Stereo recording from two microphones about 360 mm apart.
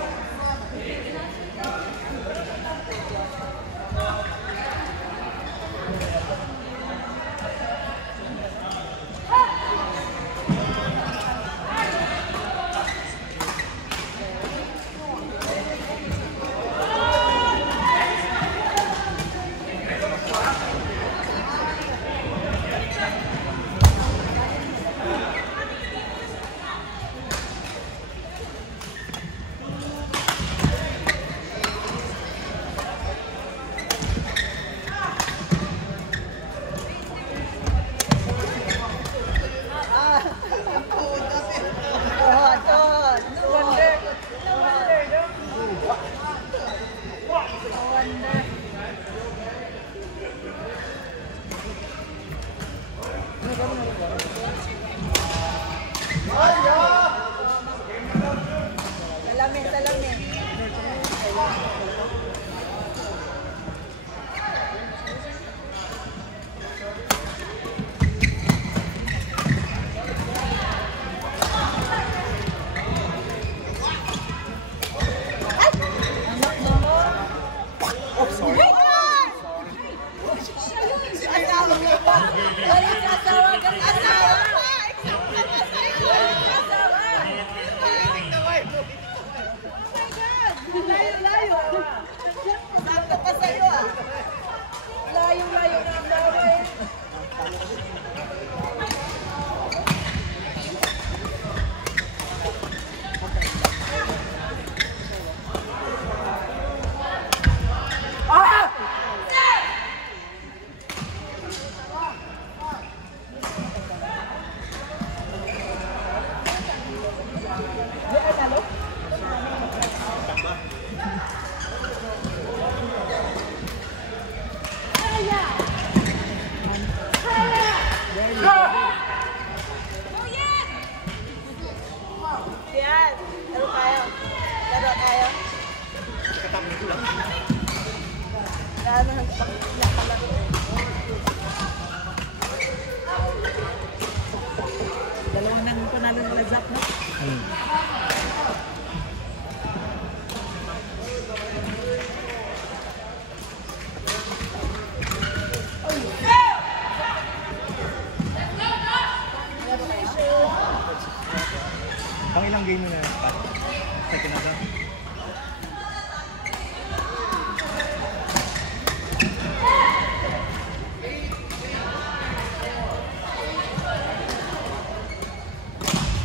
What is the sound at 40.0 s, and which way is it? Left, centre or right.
Chatter, right.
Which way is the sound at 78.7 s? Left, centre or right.
Right.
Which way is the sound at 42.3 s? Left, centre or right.
Right.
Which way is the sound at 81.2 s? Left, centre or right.
Right.